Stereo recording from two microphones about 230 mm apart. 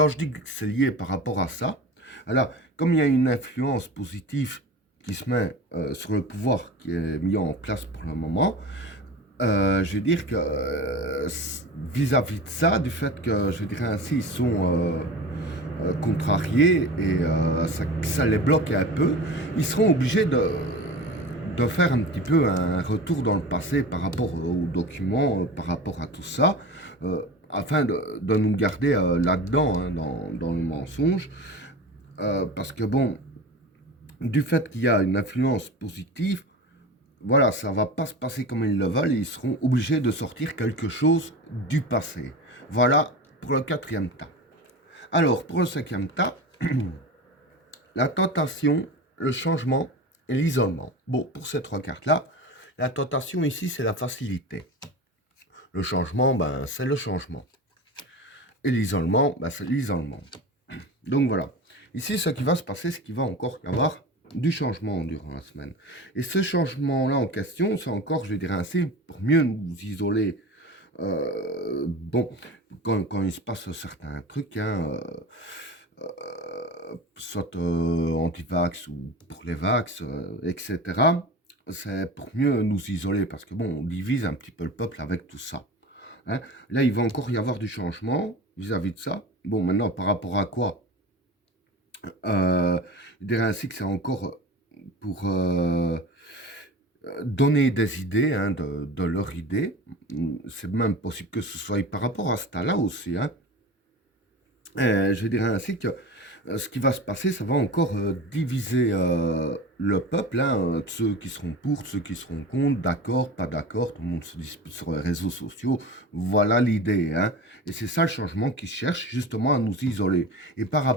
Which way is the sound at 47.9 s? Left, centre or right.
Left.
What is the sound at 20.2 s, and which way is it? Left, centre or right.
Speech, left.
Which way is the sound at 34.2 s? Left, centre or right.
Left.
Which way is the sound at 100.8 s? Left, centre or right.
Left.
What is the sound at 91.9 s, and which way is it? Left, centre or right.
Speech, left.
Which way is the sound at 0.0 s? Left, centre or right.
Left.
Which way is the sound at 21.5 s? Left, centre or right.
Left.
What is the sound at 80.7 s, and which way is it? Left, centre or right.
Speech, left.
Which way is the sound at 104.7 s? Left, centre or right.
Left.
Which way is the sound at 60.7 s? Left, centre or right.
Left.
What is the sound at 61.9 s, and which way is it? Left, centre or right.
Speech, left.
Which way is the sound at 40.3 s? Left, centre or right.
Left.